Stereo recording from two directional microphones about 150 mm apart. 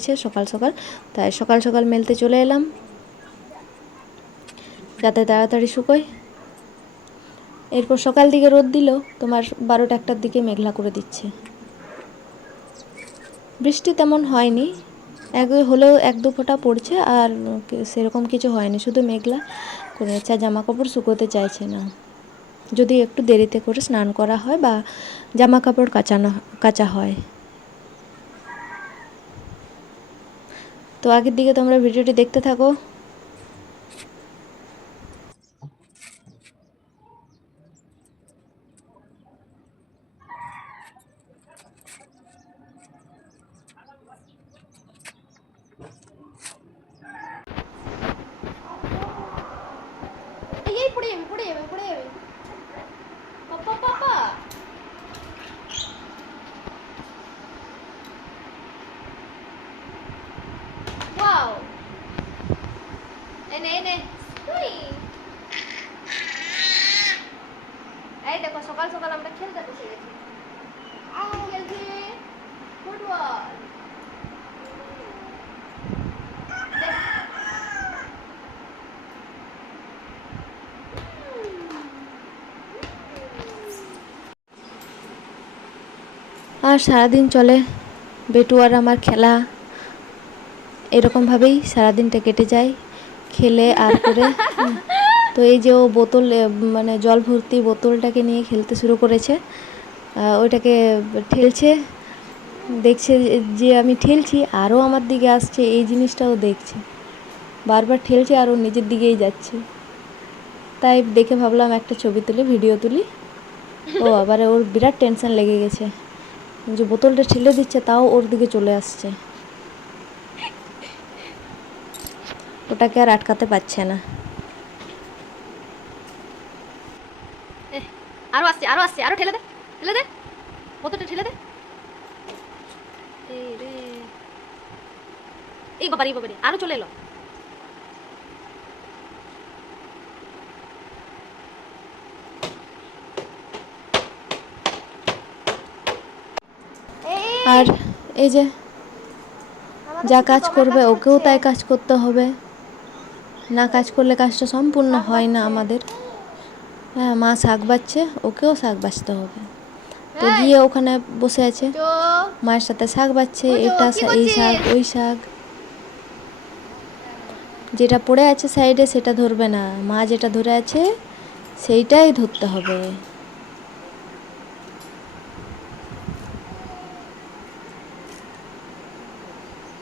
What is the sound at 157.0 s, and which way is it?
Speech, 45° left (ahead or behind).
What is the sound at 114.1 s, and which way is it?
Speech, 45° left (ahead or behind).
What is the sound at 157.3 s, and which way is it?
A woman's voice, 50° left (ahead or behind).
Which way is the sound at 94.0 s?
10° right (ahead or behind).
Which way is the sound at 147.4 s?
55° left (ahead or behind).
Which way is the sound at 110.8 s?
45° left (ahead or behind).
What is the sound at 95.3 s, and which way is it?
Speech, 50° left (ahead or behind).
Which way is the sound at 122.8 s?
50° left (ahead or behind).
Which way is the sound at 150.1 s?
45° left (ahead or behind).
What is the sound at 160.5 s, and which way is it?
A woman's voice, 45° left (ahead or behind).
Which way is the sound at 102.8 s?
55° left (ahead or behind).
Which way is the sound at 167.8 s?
45° left (ahead or behind).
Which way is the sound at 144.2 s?
10° right (ahead or behind).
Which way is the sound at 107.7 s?
45° left (ahead or behind).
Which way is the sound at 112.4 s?
40° left (ahead or behind).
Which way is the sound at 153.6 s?
50° left (ahead or behind).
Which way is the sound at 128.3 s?
10° right (ahead or behind).